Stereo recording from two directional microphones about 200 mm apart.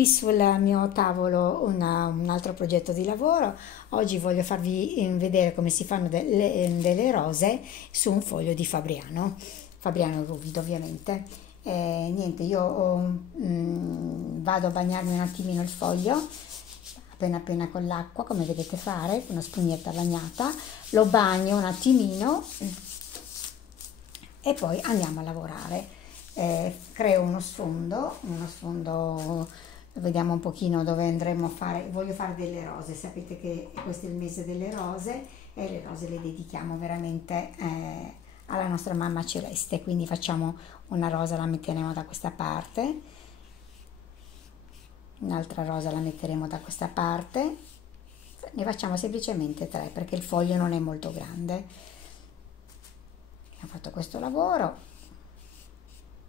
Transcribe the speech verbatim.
Sul mio tavolo una, un altro progetto di lavoro. Oggi voglio farvi vedere come si fanno delle, delle rose su un foglio di Fabriano, Fabriano ruvido ovviamente. Eh, niente, io ho, mh, vado a bagnarmi un attimino il foglio, appena appena con l'acqua, come vedete fare, con una spugnetta bagnata, lo bagno un attimino e poi andiamo a lavorare. Eh, creo uno sfondo, uno sfondo. Vediamo un pochino dove andremo a fare. Voglio fare delle rose, sapete che questo è il mese delle rose e le rose le dedichiamo veramente eh, alla nostra mamma celeste, quindi facciamo una rosa, la metteremo da questa parte, un'altra rosa la metteremo da questa parte, ne facciamo semplicemente tre perché il foglio non è molto grande. Abbiamo fatto questo lavoro,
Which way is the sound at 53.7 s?
25° left (ahead or behind).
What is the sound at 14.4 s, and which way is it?
Sanding, 30° left (ahead or behind).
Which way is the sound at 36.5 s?
35° left (ahead or behind).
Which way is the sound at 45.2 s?
25° left (ahead or behind).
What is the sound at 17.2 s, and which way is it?
Sanding, 25° left (ahead or behind).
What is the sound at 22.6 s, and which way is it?
Rub, 20° left (ahead or behind).